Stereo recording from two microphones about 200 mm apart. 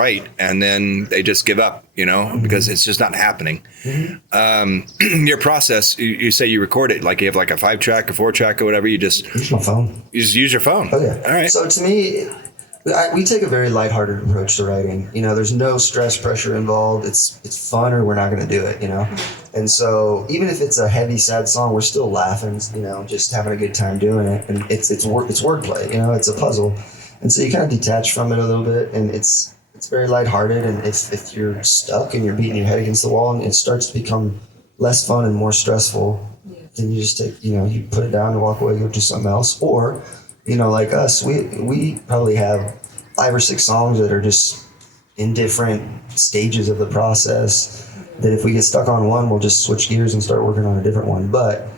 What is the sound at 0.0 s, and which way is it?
Speech, 45° right (ahead or behind).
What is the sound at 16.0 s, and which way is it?
Speech, 35° left (ahead or behind).